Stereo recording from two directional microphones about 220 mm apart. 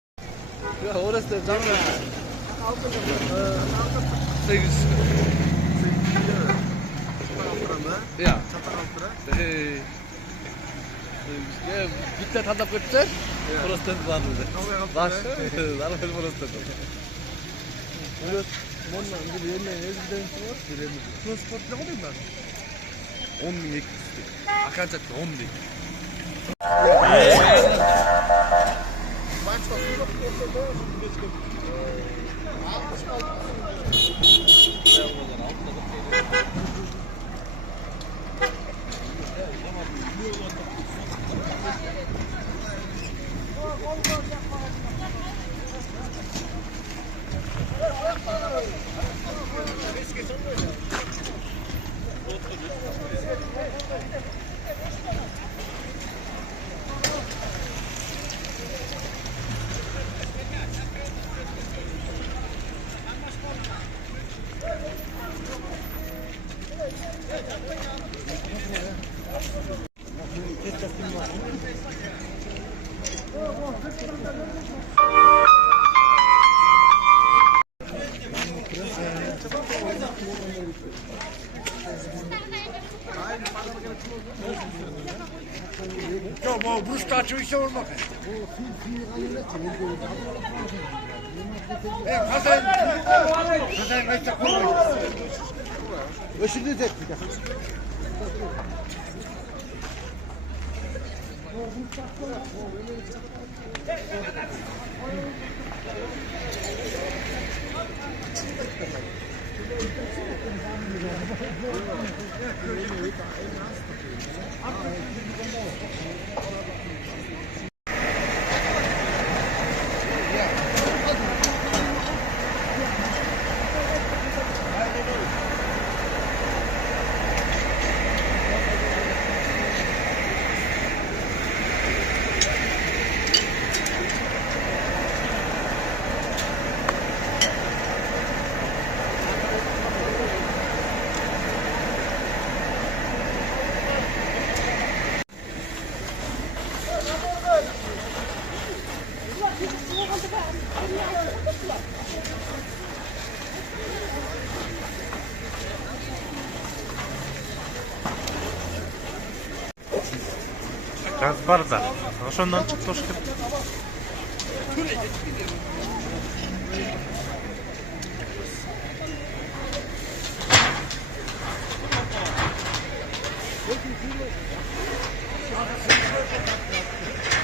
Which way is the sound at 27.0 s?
35° left (ahead or behind).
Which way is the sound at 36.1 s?
60° left (ahead or behind).